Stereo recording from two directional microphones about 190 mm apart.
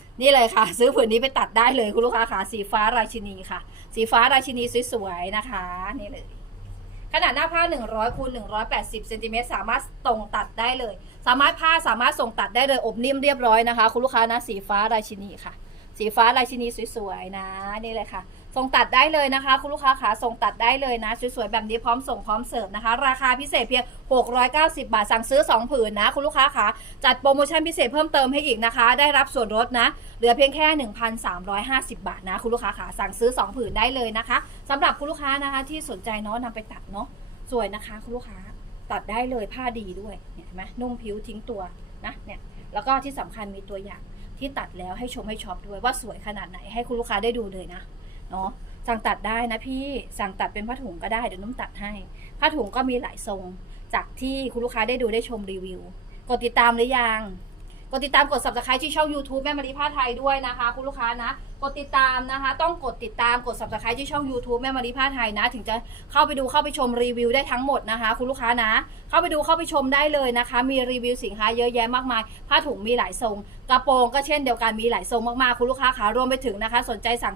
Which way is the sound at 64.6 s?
10° right (ahead or behind).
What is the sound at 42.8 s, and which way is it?
A woman's voice, 15° right (ahead or behind).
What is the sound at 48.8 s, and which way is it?
A woman's voice, 15° right (ahead or behind).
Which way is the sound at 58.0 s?
15° right (ahead or behind).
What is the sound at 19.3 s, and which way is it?
A woman's voice, 15° right (ahead or behind).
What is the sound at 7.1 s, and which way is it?
A woman's voice, 10° right (ahead or behind).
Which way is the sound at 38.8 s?
15° right (ahead or behind).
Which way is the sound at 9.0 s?
10° right (ahead or behind).